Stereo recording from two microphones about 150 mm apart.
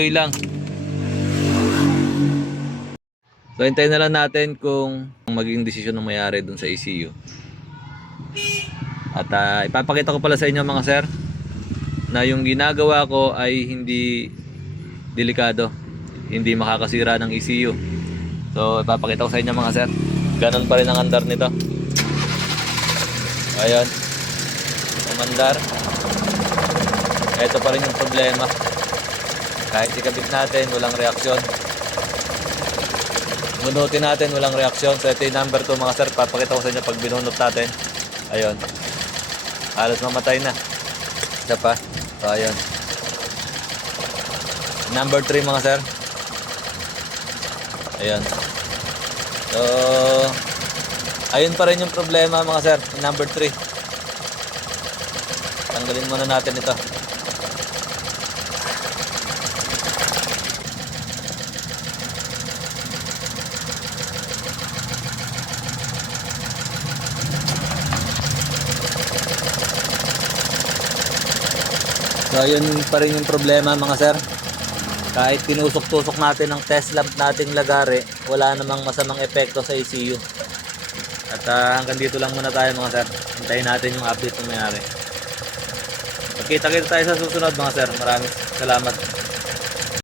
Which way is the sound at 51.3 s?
Centre (ahead or behind).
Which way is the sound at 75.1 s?
30° right (ahead or behind).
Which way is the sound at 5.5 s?
10° right (ahead or behind).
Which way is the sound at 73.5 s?
35° right (ahead or behind).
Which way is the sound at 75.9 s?
10° right (ahead or behind).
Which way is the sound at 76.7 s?
25° right (ahead or behind).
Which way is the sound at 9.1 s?
10° right (ahead or behind).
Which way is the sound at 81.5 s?
20° right (ahead or behind).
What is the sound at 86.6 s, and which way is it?
Speech, centre (ahead or behind).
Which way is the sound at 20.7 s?
15° right (ahead or behind).